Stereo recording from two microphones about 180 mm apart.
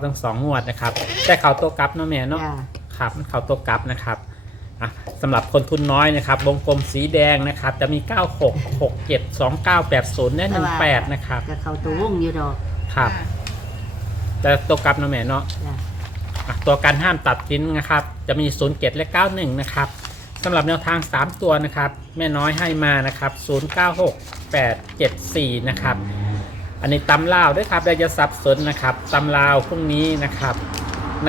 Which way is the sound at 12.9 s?
5° left (ahead or behind).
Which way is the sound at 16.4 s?
5° left (ahead or behind).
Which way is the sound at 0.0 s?
10° left (ahead or behind).